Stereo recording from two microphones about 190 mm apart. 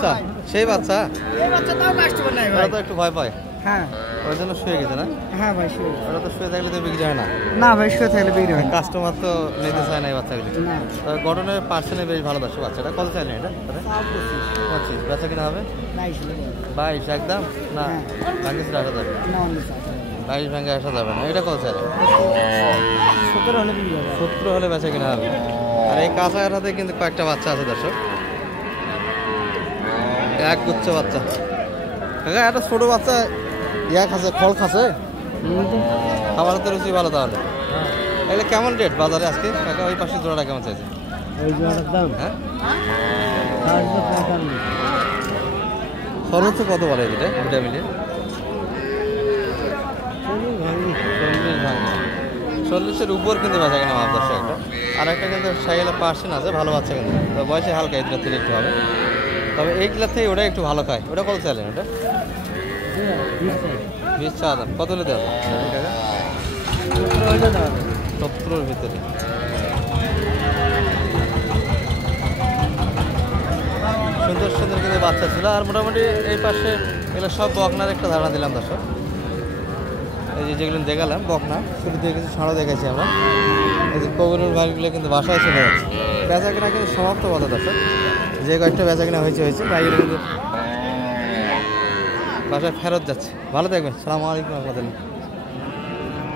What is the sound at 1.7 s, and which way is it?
Speech, 45° left (ahead or behind).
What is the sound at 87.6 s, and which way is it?
Moo, 50° left (ahead or behind).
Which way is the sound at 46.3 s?
20° right (ahead or behind).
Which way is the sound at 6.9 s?
10° left (ahead or behind).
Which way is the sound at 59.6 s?
10° right (ahead or behind).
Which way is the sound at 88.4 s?
15° right (ahead or behind).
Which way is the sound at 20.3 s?
5° right (ahead or behind).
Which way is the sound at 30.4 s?
Centre (ahead or behind).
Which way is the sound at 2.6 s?
5° right (ahead or behind).